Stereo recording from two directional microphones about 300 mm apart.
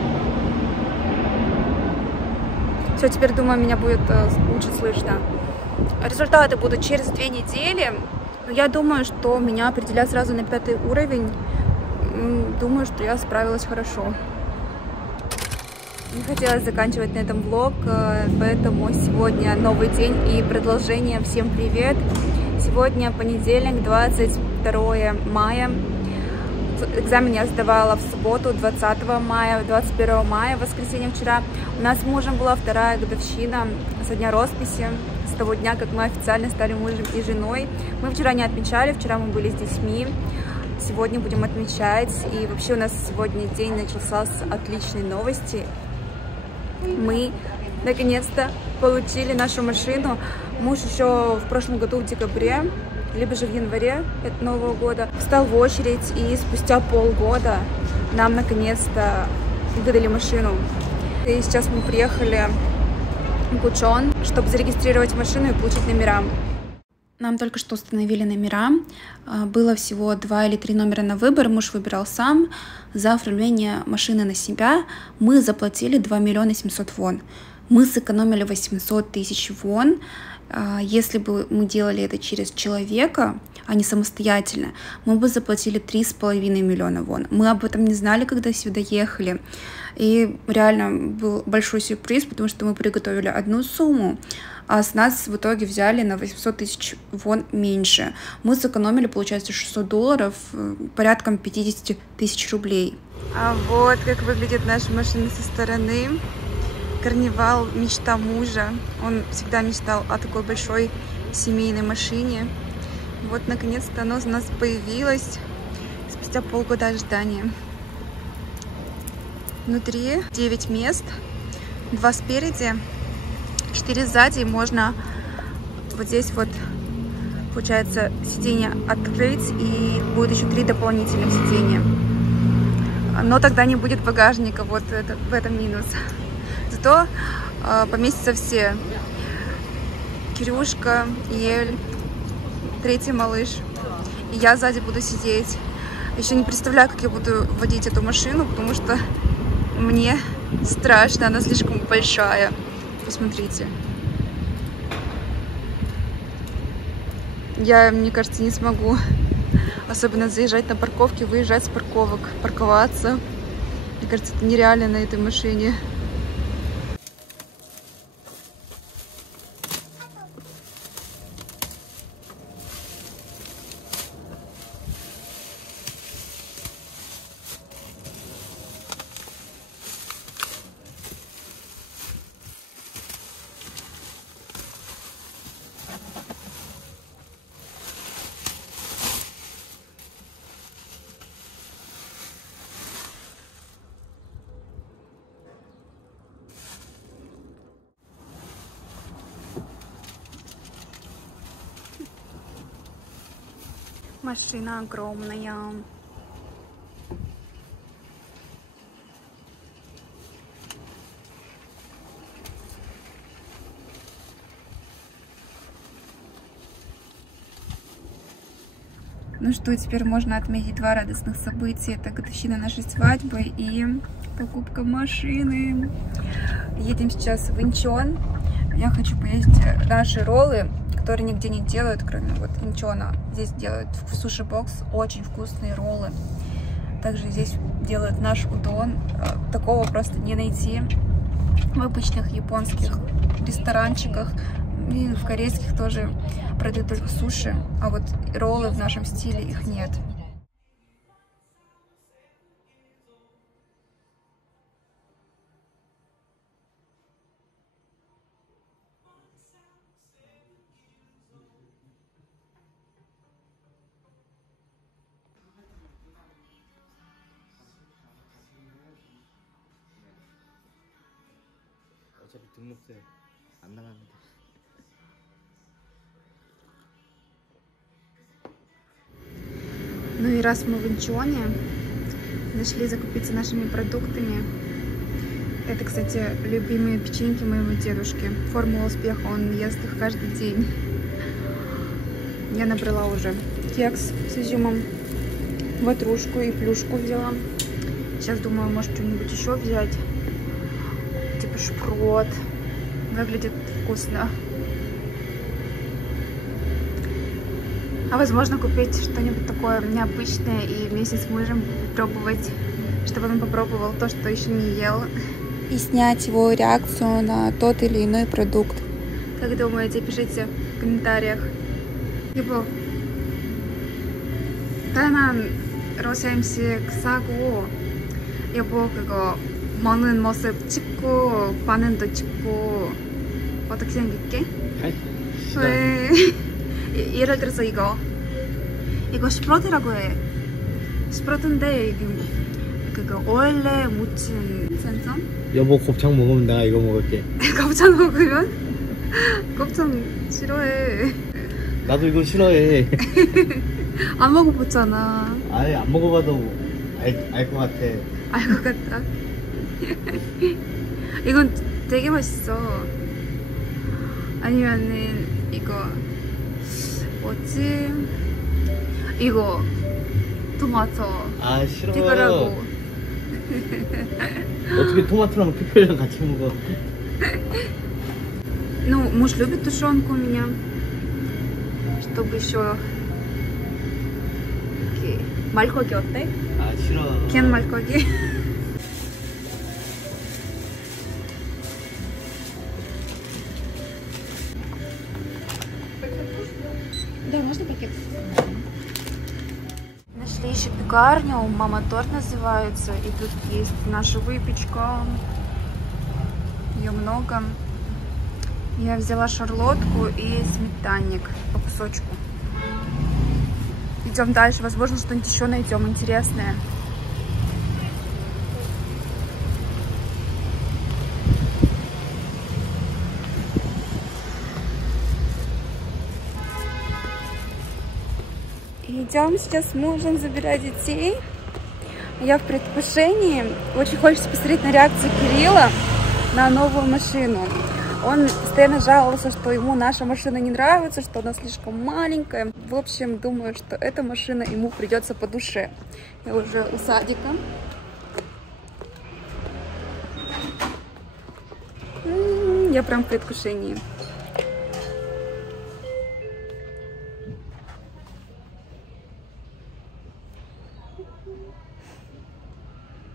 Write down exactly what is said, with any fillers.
Все, теперь, думаю, меня будет лучше слышно. Результаты будут через две недели. Но я думаю, что меня определят сразу на пятый уровень. Думаю, что я справилась хорошо. Не хотелось заканчивать на этом влог, поэтому сегодня новый день и продолжение. Всем привет! Сегодня понедельник, двадцать второе мая. Экзамен я сдавала в субботу, двадцатого мая, двадцать первого мая, в воскресенье вчера. У нас с мужем была вторая годовщина со дня росписи, с того дня, как мы официально стали мужем и женой. Мы вчера не отмечали, вчера мы были с детьми. Сегодня будем отмечать. И вообще у нас сегодня день начался с отличной новости. Мы наконец-то получили нашу машину. Муж еще в прошлом году в декабре, либо же в январе этого Нового года встал в очередь, и спустя полгода нам наконец-то выдали машину. И сейчас мы приехали в Гучон, чтобы зарегистрировать машину и получить номера. Нам только что установили номера. Было всего два или три номера на выбор. Муж выбирал сам. За оформление машины на себя мы заплатили два миллиона семьсот вон. Мы сэкономили восемьсот тысяч вон. Если бы мы делали это через человека, а не самостоятельно, мы бы заплатили три с половиной миллиона вон. Мы об этом не знали, когда сюда ехали. И реально был большой сюрприз, потому что мы приготовили одну сумму, а с нас в итоге взяли на восемьсот тысяч вон меньше. Мы сэкономили, получается, шестьсот долларов, порядком пятьдесят тысяч рублей. А вот как выглядит наша машина со стороны. Карнивал — мечта мужа. Он всегда мечтал о такой большой семейной машине. Вот, наконец-то оно у нас появилось спустя полгода ожидания. Внутри девять мест, два спереди, четыре сзади. Можно вот здесь вот, получается, сиденье открыть, и будет еще три дополнительных сиденья. Но тогда не будет багажника, вот это, в этом минус. Зато э, поместятся все. Кирюшка, Ель, третий малыш. И я сзади буду сидеть. Еще не представляю, как я буду водить эту машину, потому что мне страшно, она слишком большая. Посмотрите. Я, мне кажется, не смогу. Особенно заезжать на парковки, выезжать с парковок, парковаться. Мне кажется, это нереально на этой машине. Машина огромная. Ну что, теперь можно отметить два радостных события. Это годовщина нашей свадьбы и покупка машины. Едем сейчас в Инчхон. Я хочу поесть наши роллы, которые нигде не делают, кроме вот Инчхона. Здесь делают в суши-бокс очень вкусные роллы. Также здесь делают наш удон. Такого просто не найти в обычных японских ресторанчиках. И в корейских тоже продают только суши. А вот роллы в нашем стиле, их нет. 어차피 등록세 안 나갑니다. Ну и раз мы в Инчоне, зашли закупиться нашими продуктами. Это, кстати, любимые печеньки моего дедушки. Формула успеха, он ест их каждый день. Я набрала уже кекс с изюмом, ватрушку и плюшку взяла. Сейчас думаю, может что-нибудь еще взять. Типа шпрот. Выглядит вкусно. А возможно купить что-нибудь такое необычное и вместе с мужем пробовать, чтобы он попробовал то, что еще не ел. И снять его реакцию на тот или иной продукт. Как думаете, пишите в комментариях. Ibu, 다양한 러시아 음식 사고 여보 그거 먹는 모습 찍고 반응도 찍고 어떻게 생각해? 왜? 예를 들어서 이거 이거 스프로트라고 해. 스프로트인데 그거 원래 무친 생선? 여보 곱창 먹으면 내가 이거 먹을게. 곱창 먹으면? 곱창 싫어해. 나도 이거 싫어해. 안 먹어봤잖아. 아니 안 먹어봐도 알, 알 것 같아. 알 것 같다. 이건 되게 맛있어. 아니면은 이거 뭐지? 이거 토마토. 아 싫어. 피클하고. 어떻게 토마토랑 피클이랑 같이 먹어? Ну, муж любит тушенку у меня. Чтобы еще 말고기 어때? 아 싫어. 캔 말고기. Да, можно пакет? Нашли еще пекарню, мама торт называется, и тут есть наша выпечка. Ее много. Я взяла шарлотку и сметанник по кусочку. Идем дальше, возможно, что-нибудь еще найдем интересное. Идем сейчас с мужем забирать детей. Я в предвкушении. Очень хочется посмотреть на реакцию Кирилла на новую машину. Он постоянно жаловался, что ему наша машина не нравится, что она слишком маленькая. В общем, думаю, что эта машина ему придется по душе. Я уже у садика. Я прям в предвкушении.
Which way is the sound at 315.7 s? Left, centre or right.
Centre.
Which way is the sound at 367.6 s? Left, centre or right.
Centre.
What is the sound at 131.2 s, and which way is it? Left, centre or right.
Speech, left.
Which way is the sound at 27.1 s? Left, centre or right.
Centre.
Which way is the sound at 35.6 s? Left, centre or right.
Centre.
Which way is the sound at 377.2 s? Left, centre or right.
Centre.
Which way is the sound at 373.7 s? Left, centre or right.
Centre.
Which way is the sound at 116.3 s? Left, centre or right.
Centre.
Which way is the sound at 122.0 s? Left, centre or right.
Centre.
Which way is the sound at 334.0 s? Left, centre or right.
Centre.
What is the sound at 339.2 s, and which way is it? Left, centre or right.
A woman's voice, centre.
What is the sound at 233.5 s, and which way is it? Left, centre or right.
A woman's voice, centre.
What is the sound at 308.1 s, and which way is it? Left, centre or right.
Speech, centre.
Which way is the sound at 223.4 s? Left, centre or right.
Centre.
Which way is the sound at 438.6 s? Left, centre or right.
Centre.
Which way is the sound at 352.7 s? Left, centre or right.
Centre.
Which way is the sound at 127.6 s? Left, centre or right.
Centre.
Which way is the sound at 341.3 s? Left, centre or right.
Centre.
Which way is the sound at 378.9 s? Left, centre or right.
Centre.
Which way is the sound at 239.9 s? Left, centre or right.
Centre.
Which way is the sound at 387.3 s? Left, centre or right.
Centre.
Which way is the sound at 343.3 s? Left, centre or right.
Centre.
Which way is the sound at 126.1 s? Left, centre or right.
Centre.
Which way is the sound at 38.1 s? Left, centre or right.
Centre.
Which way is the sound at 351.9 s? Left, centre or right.
Right.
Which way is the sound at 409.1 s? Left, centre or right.
Centre.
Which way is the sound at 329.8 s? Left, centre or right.
Centre.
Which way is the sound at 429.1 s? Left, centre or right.
Centre.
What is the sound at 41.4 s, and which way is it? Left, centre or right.
Speech, centre.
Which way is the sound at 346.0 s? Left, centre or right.
Centre.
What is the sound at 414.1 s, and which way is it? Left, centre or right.
Speech, centre.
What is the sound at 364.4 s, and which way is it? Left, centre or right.
A woman's voice, centre.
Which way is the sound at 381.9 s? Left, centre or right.
Centre.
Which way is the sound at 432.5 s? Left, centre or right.
Centre.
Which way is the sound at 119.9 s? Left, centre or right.
Centre.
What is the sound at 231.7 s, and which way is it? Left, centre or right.
Speech, centre.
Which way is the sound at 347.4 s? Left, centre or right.
Centre.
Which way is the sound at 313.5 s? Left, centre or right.
Centre.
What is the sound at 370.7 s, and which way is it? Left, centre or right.
Speech, centre.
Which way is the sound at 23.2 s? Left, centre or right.
Centre.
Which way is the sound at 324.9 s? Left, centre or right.
Centre.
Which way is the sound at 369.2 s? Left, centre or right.
Centre.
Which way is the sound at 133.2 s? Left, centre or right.
Centre.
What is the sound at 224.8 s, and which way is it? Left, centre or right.
Speech, centre.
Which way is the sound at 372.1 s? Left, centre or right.
Centre.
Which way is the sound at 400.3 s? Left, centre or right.
Centre.